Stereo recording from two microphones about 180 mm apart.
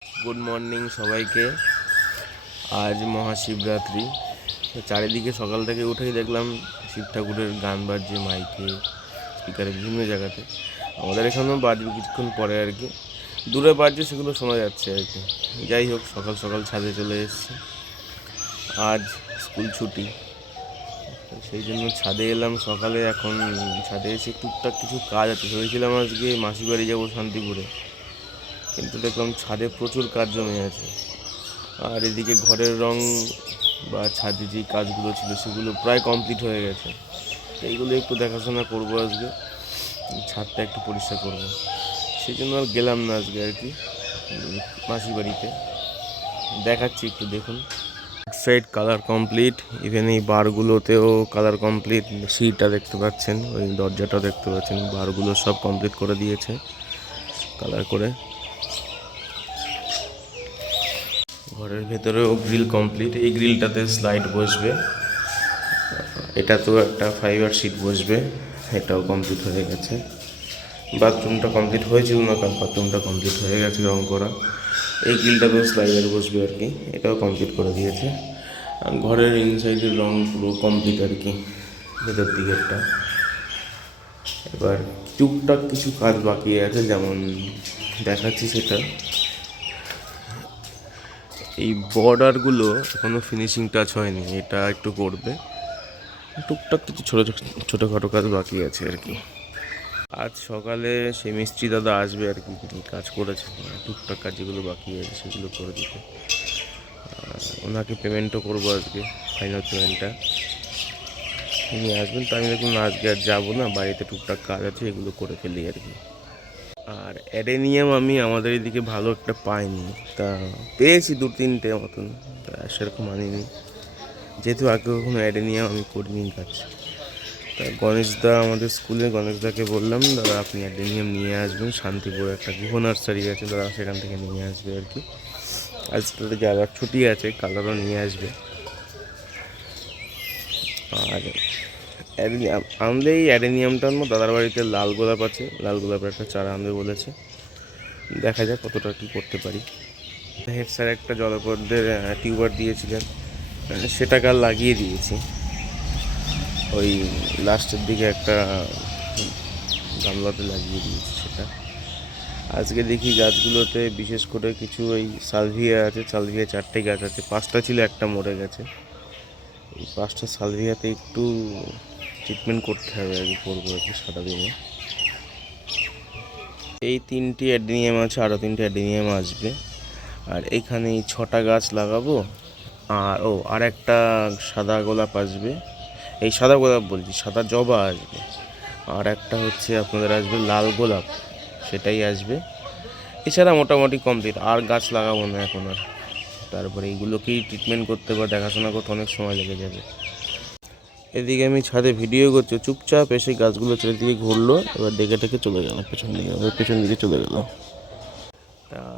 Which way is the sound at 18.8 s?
10° right (ahead or behind).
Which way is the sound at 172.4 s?
5° right (ahead or behind).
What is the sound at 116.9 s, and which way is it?
Speech, 5° right (ahead or behind).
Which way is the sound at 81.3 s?
20° right (ahead or behind).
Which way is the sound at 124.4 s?
15° right (ahead or behind).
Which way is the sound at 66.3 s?
20° right (ahead or behind).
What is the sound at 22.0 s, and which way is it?
Speech, 15° right (ahead or behind).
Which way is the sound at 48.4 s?
10° right (ahead or behind).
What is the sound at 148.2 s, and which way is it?
Speech, 10° right (ahead or behind).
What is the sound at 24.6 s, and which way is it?
Speech, 10° right (ahead or behind).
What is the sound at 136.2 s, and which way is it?
Speech, 10° right (ahead or behind).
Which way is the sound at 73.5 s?
15° right (ahead or behind).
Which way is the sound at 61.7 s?
Centre (ahead or behind).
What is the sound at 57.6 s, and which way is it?
A man's voice, 5° right (ahead or behind).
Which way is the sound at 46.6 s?
15° right (ahead or behind).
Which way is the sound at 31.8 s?
15° right (ahead or behind).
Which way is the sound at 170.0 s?
20° right (ahead or behind).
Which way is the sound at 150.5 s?
15° right (ahead or behind).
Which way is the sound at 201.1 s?
10° right (ahead or behind).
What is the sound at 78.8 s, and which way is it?
A man's voice, 30° right (ahead or behind).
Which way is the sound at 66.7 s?
5° right (ahead or behind).